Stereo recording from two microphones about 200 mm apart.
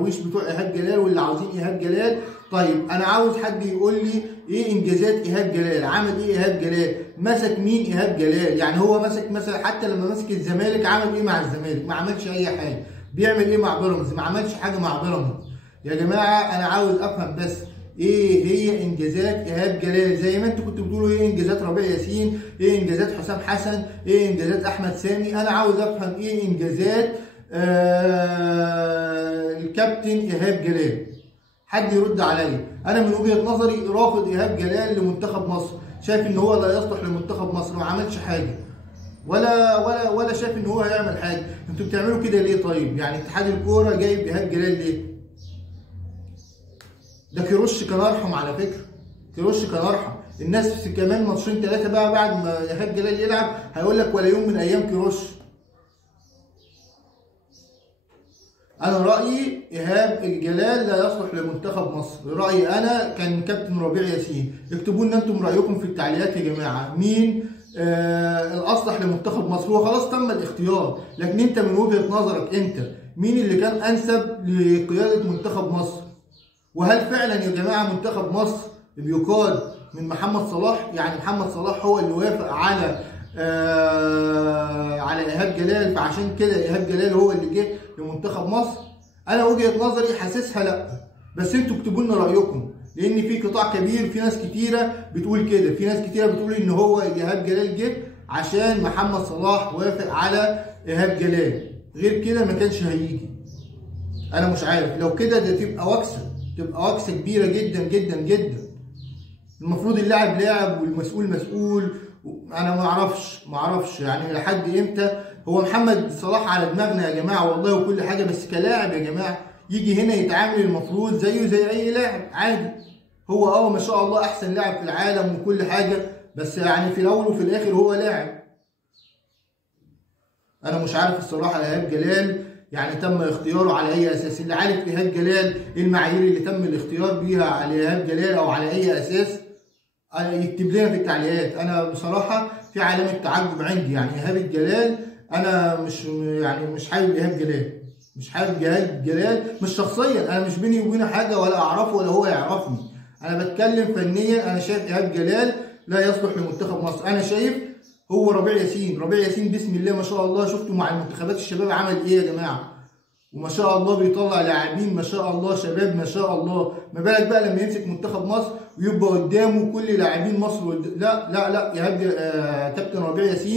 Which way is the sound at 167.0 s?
Centre (ahead or behind).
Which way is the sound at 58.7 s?
5° right (ahead or behind).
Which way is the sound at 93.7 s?
Centre (ahead or behind).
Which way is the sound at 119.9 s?
Centre (ahead or behind).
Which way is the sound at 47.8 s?
Centre (ahead or behind).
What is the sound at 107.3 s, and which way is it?
A man's voice, centre (ahead or behind).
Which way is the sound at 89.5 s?
Centre (ahead or behind).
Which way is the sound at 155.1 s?
Centre (ahead or behind).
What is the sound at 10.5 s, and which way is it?
A man's voice, 5° right (ahead or behind).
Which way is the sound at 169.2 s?
Centre (ahead or behind).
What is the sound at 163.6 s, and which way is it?
A man's voice, 10° right (ahead or behind).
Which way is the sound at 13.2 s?
10° right (ahead or behind).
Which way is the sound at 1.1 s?
Centre (ahead or behind).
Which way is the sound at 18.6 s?
Centre (ahead or behind).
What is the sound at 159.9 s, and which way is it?
A man's voice, 5° right (ahead or behind).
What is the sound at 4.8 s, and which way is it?
A man's voice, 5° right (ahead or behind).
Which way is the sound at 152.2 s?
5° right (ahead or behind).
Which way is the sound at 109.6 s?
5° right (ahead or behind).